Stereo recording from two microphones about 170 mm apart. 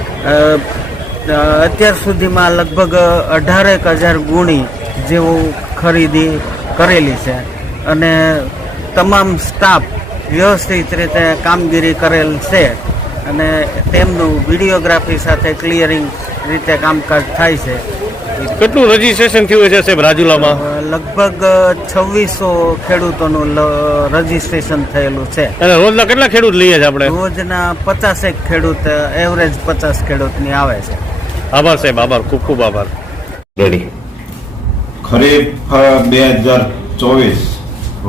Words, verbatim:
અત્યાર સુધીમાં લગભગ અઢારેક હજાર ગુણી જેવું ખરીદી કરેલી છે અને તમામ સ્ટાફ વ્યવસ્થિત રીતે કામગીરી કરેલ છે અને તેમનું વિડીયોગ્રાફી સાથે ક્લિયરિંગ રીતે કામકાજ થાય છે. કેટલું રજીસ્ટ્રેશન થયું છે સાહેબ રાજુલામાં? લગભગ છવ્વીસો ખેડૂતોનું રજીસ્ટ્રેશન થયેલું છે. અને રોજના કેટલા ખેડૂત લઈએ છીએ આપણે? રોજના પચાસેક ખેડૂત, એવરેજ પચાસ ખેડૂતની આવે છે. આભાર સાહેબ, આભાર, ખૂબ ખૂબ આભાર. રેડી. ખરીફ બે હજાર ચોવીસ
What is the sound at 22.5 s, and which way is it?
A man's voice, 20° left (ahead or behind).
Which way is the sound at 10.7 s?
20° left (ahead or behind).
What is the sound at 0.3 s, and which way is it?
Speech, 15° left (ahead or behind).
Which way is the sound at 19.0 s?
5° left (ahead or behind).